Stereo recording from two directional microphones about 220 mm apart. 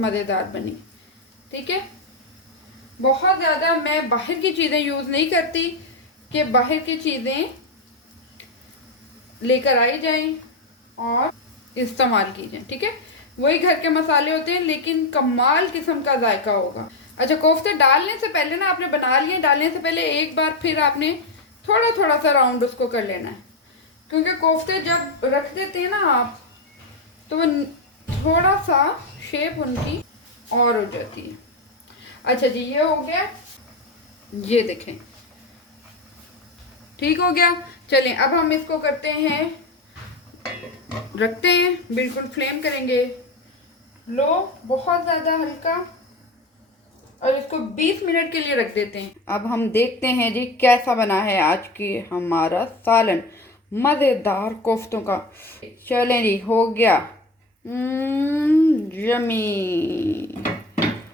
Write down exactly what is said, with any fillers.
मज़ेदार बनी। ठीक है, बहुत ज़्यादा मैं बाहर की चीज़ें यूज़ नहीं करती कि बाहर की चीज़ें लेकर आई जाएं और इस्तेमाल की जाएं। ठीक है, वही घर के मसाले होते हैं लेकिन कमाल किस्म का जायका होगा। अच्छा, कोफ्ते डालने से पहले ना आपने बना लिए, डालने से पहले एक बार फिर आपने थोड़ा थोड़ा सा राउंड उसको कर लेना है, क्योंकि कोफ्ते जब रख देते हैं ना आप तो वो थोड़ा सा शेप उनकी और हो जाती है। अच्छा जी, ये हो गया, ये देखें ठीक हो गया। चलें अब हम इसको करते हैं, रखते हैं, बिल्कुल फ्लेम करेंगे लो, बहुत ज़्यादा हल्का, और इसको बीस मिनट के लिए रख देते हैं। अब हम देखते हैं जी कैसा बना है आज की हमारा सालन मज़ेदार कोफ्तों का। चलें जी, हो गया यम्मी।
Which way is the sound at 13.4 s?
55° left (ahead or behind).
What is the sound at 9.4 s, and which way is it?
A woman's voice, 55° left (ahead or behind).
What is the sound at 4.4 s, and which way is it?
A woman's voice, 55° left (ahead or behind).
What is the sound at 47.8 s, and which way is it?
A woman's voice, 40° left (ahead or behind).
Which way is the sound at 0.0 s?
55° left (ahead or behind).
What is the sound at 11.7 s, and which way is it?
A woman's voice, 55° left (ahead or behind).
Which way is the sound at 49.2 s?
10° left (ahead or behind).